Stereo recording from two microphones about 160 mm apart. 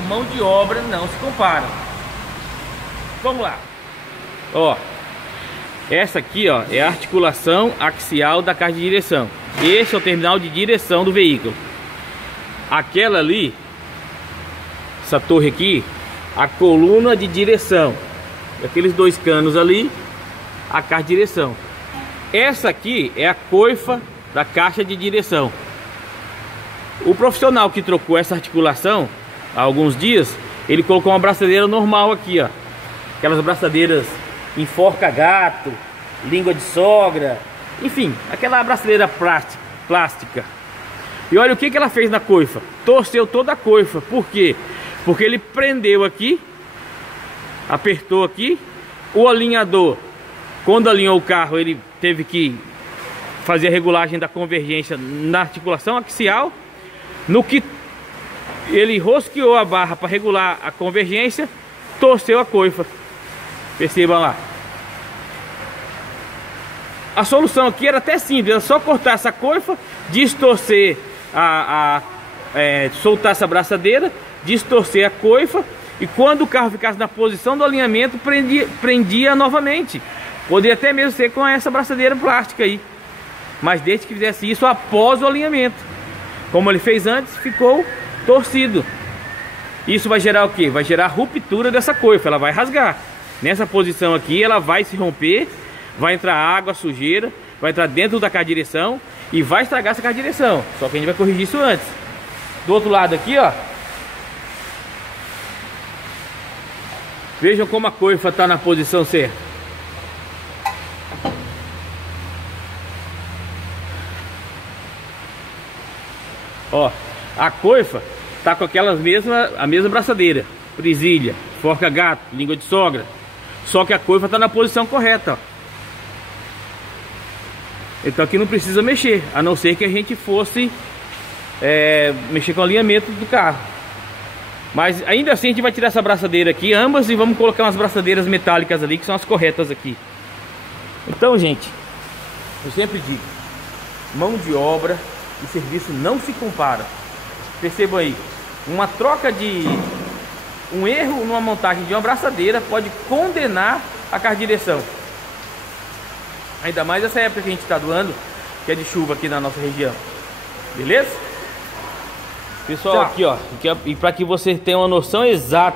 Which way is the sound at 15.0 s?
5° left (ahead or behind).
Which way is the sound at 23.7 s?
Centre (ahead or behind).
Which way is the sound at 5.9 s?
5° left (ahead or behind).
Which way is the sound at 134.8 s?
5° left (ahead or behind).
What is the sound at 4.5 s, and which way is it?
Speech, 5° left (ahead or behind).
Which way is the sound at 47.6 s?
5° left (ahead or behind).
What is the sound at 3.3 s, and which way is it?
Speech, 10° right (ahead or behind).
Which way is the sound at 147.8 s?
10° left (ahead or behind).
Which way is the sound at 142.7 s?
25° left (ahead or behind).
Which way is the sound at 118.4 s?
5° left (ahead or behind).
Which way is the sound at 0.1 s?
Centre (ahead or behind).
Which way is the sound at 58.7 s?
Centre (ahead or behind).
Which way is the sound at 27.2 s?
5° left (ahead or behind).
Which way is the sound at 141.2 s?
15° left (ahead or behind).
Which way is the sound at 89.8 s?
5° left (ahead or behind).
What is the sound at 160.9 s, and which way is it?
Speech, 10° left (ahead or behind).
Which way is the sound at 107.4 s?
10° left (ahead or behind).